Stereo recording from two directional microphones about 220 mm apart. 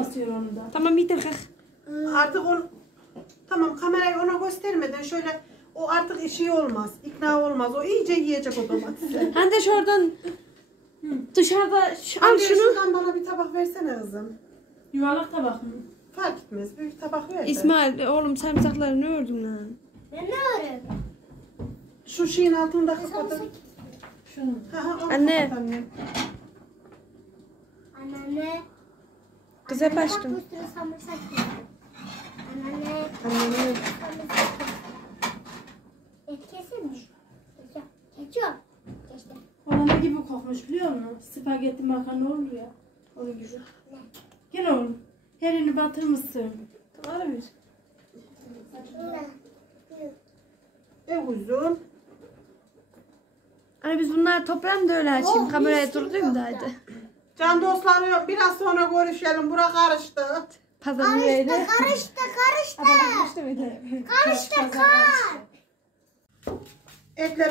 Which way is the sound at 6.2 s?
10° left (ahead or behind).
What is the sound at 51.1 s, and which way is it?
A woman's voice, 15° right (ahead or behind).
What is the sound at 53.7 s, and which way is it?
A child's voice, 5° left (ahead or behind).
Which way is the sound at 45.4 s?
40° left (ahead or behind).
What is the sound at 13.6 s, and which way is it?
A woman's voice, 10° left (ahead or behind).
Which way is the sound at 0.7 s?
30° left (ahead or behind).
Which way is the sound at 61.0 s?
15° left (ahead or behind).